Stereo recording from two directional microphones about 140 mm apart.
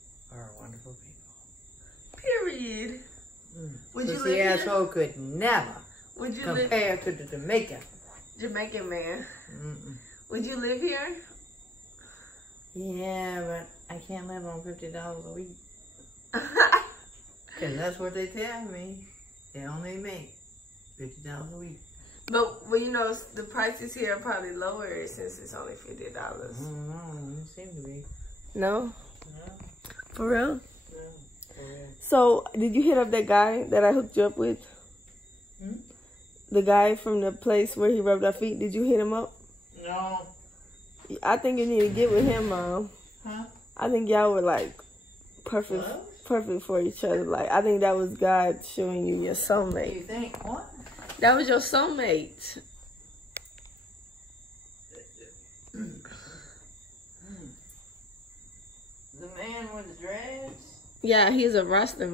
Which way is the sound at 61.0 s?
40° left (ahead or behind).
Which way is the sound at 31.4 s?
15° left (ahead or behind).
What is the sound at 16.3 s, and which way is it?
Cough, 20° left (ahead or behind).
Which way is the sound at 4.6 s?
5° left (ahead or behind).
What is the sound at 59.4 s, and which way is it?
Cricket, centre (ahead or behind).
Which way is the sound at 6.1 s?
25° left (ahead or behind).